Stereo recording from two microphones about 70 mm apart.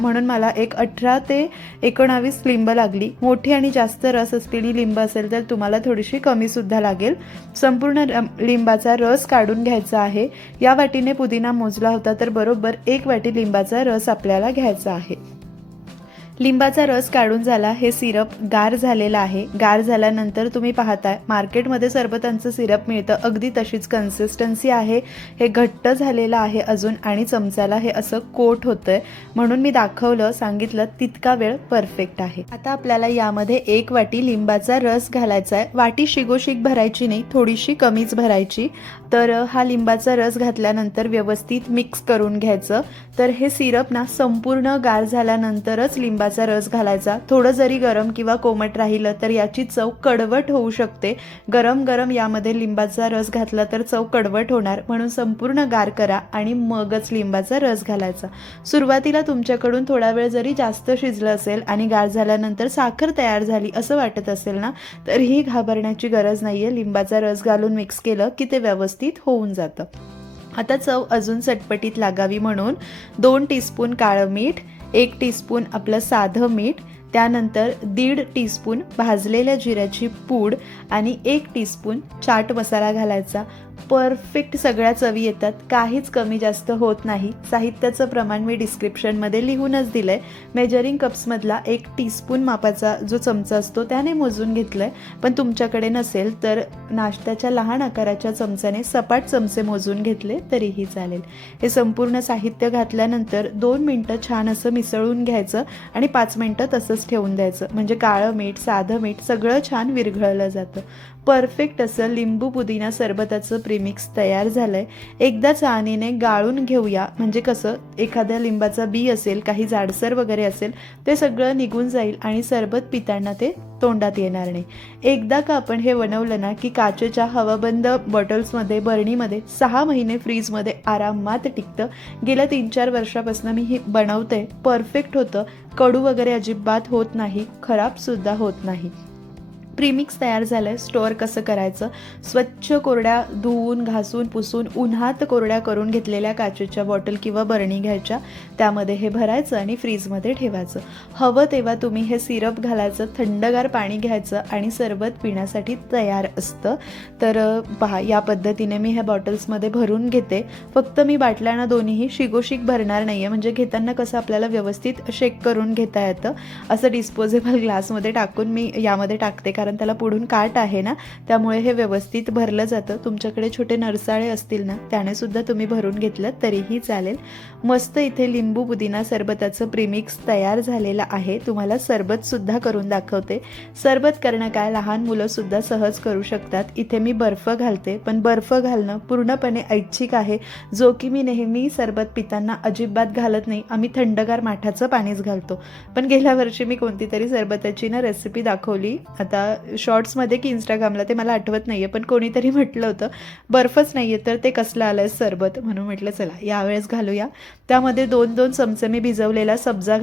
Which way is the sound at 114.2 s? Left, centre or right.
Left.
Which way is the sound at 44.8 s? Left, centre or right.
Left.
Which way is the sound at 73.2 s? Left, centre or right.
Centre.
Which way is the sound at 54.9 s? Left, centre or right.
Left.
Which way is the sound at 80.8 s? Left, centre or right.
Left.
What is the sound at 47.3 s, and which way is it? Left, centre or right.
A woman's voice, centre.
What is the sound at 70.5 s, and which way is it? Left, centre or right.
A woman's voice, centre.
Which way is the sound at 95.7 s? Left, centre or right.
Left.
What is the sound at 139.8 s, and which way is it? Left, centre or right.
Speech, centre.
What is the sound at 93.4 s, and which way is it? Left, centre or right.
A woman's voice, left.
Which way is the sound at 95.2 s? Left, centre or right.
Centre.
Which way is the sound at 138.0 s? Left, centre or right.
Centre.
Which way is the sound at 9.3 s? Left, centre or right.
Left.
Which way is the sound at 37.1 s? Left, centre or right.
Left.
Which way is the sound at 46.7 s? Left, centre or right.
Left.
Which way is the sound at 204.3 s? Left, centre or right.
Centre.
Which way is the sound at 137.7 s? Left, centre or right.
Left.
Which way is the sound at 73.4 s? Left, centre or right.
Left.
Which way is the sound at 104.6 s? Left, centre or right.
Left.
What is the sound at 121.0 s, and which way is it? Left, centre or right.
A woman's voice, centre.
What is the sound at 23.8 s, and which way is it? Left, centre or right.
A woman's voice, left.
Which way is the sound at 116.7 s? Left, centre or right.
Left.